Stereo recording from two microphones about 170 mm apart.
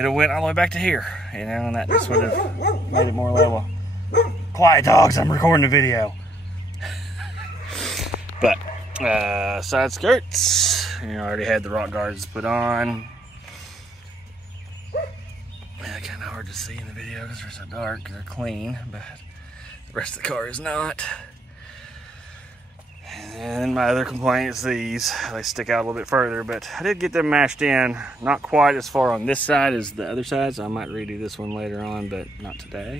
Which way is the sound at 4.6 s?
20° left (ahead or behind).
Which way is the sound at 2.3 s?
80° left.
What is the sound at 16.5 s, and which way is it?
Speech, centre (ahead or behind).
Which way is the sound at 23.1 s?
Centre (ahead or behind).